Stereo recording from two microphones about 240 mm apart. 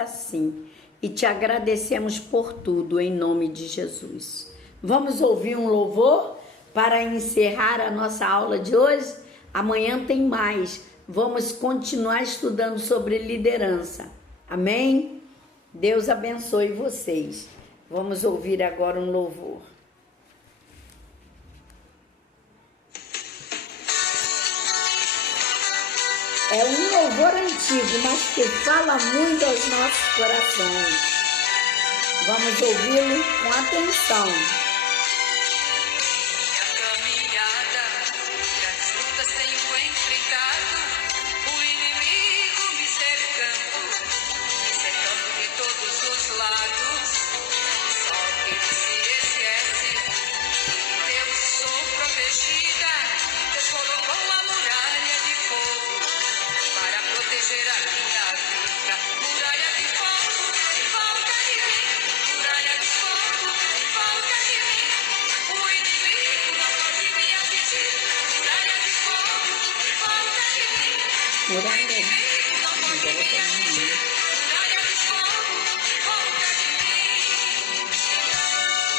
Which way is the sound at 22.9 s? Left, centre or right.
Left.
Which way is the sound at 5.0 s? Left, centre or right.
Centre.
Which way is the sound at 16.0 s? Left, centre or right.
Left.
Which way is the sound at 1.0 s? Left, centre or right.
Centre.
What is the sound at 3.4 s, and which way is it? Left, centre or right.
A man's voice, centre.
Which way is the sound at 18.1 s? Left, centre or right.
Centre.